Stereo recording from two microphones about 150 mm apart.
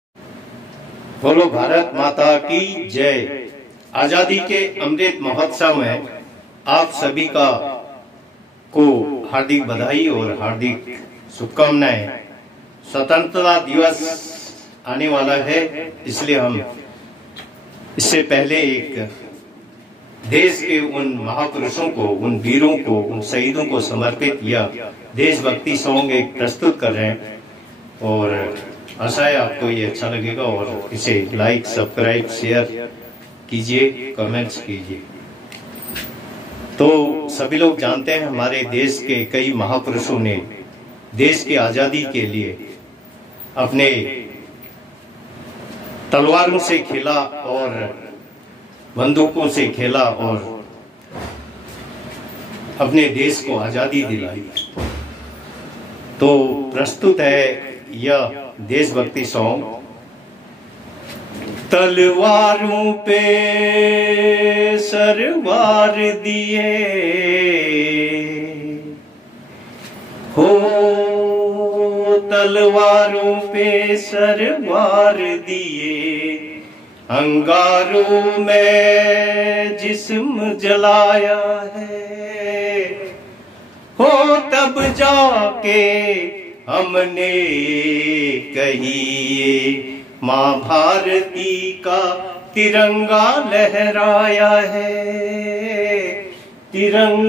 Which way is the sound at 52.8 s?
Centre (ahead or behind).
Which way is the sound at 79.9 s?
15° left (ahead or behind).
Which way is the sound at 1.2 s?
15° left (ahead or behind).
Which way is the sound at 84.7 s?
15° left (ahead or behind).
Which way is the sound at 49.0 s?
10° left (ahead or behind).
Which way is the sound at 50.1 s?
20° left (ahead or behind).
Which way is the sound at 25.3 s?
15° left (ahead or behind).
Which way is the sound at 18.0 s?
5° left (ahead or behind).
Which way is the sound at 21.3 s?
10° left (ahead or behind).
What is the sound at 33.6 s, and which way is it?
A man's voice, 15° left (ahead or behind).